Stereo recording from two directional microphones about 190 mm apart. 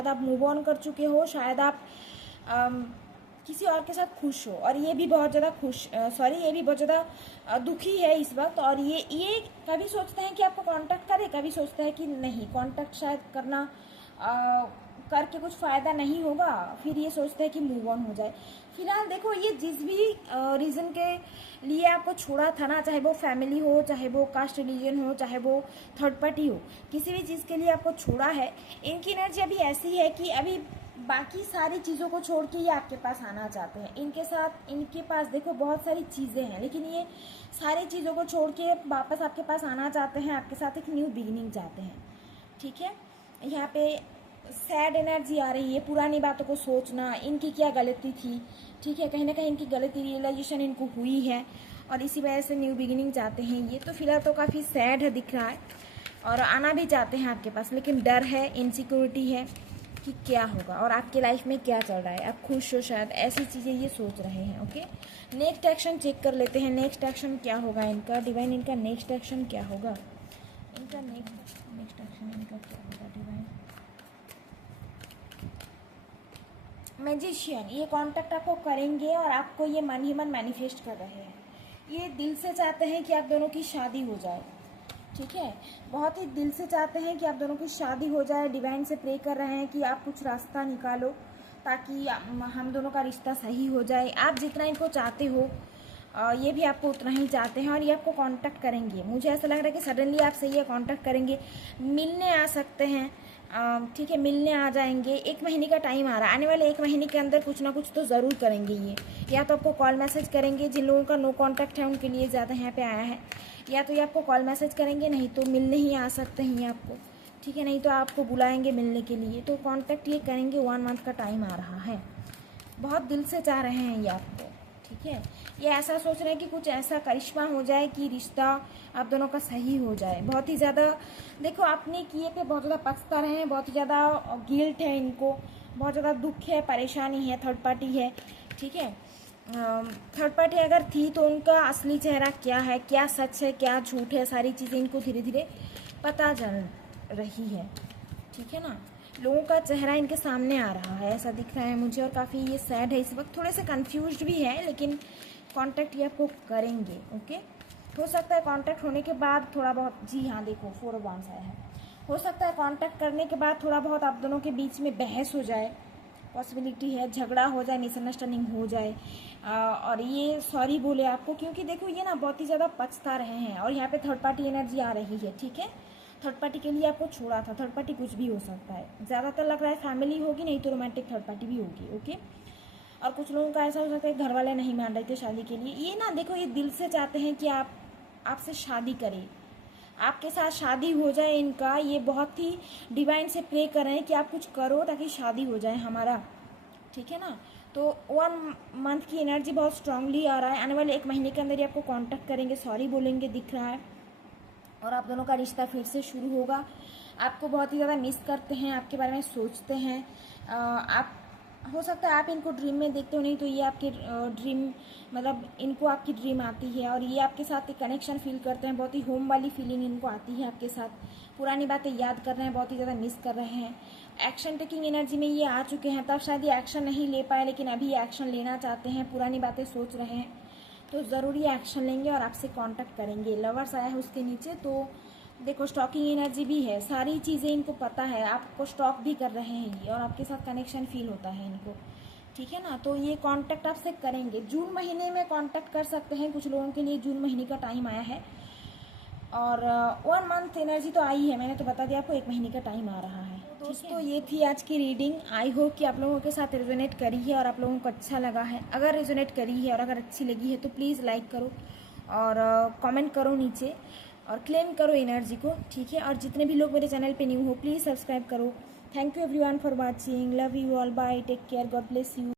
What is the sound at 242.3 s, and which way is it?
A woman's voice, 35° right (ahead or behind).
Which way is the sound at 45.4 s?
30° right (ahead or behind).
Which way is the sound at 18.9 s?
20° right (ahead or behind).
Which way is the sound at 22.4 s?
40° right (ahead or behind).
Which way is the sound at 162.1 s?
25° right (ahead or behind).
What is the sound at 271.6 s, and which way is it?
A woman's voice, 35° right (ahead or behind).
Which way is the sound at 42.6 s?
35° right (ahead or behind).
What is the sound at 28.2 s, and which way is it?
A woman's voice, 40° right (ahead or behind).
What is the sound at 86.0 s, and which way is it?
A woman's voice, 20° right (ahead or behind).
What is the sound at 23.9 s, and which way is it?
A woman's voice, 45° right (ahead or behind).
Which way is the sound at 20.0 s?
40° right (ahead or behind).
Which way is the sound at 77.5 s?
25° right (ahead or behind).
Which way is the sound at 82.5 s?
30° right (ahead or behind).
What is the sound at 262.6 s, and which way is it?
A woman's voice, 45° right (ahead or behind).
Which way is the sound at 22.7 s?
40° right (ahead or behind).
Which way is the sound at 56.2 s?
55° right (ahead or behind).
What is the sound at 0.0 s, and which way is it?
A woman's voice, 35° right (ahead or behind).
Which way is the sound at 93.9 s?
45° right (ahead or behind).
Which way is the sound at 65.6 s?
40° right (ahead or behind).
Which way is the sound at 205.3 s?
35° right (ahead or behind).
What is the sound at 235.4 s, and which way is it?
A woman's voice, 30° right (ahead or behind).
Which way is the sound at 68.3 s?
40° right (ahead or behind).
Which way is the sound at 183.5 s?
30° right (ahead or behind).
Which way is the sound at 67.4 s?
50° right (ahead or behind).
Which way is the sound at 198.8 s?
35° right (ahead or behind).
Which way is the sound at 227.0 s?
25° right (ahead or behind).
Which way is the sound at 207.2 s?
25° right (ahead or behind).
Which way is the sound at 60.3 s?
50° right (ahead or behind).